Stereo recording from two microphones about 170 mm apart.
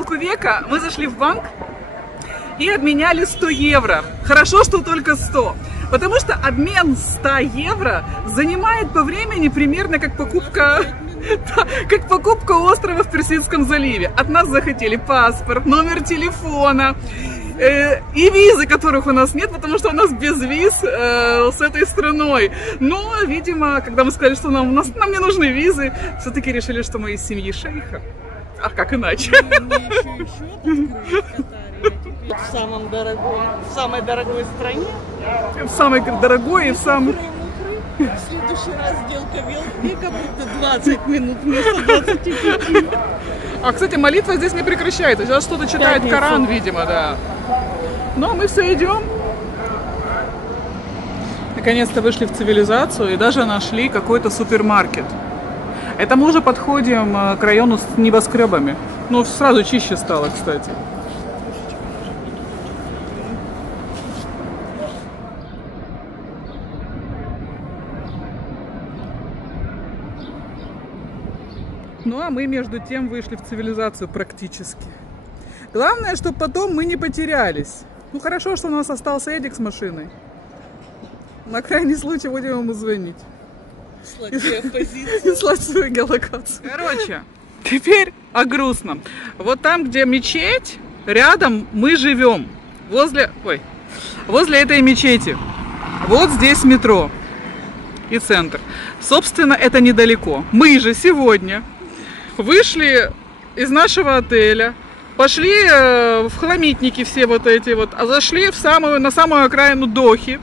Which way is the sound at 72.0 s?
5° left (ahead or behind).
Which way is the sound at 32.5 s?
50° left (ahead or behind).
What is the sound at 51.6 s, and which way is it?
Speech, 5° left (ahead or behind).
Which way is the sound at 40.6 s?
90° right.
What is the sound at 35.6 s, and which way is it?
Speech, 10° left (ahead or behind).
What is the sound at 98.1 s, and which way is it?
Speech, 5° right (ahead or behind).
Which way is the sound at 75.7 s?
15° left (ahead or behind).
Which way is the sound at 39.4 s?
45° right (ahead or behind).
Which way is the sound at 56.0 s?
5° left (ahead or behind).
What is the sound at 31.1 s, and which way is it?
Speech, centre (ahead or behind).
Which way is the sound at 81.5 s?
15° left (ahead or behind).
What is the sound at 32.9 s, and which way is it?
Speech, 25° left (ahead or behind).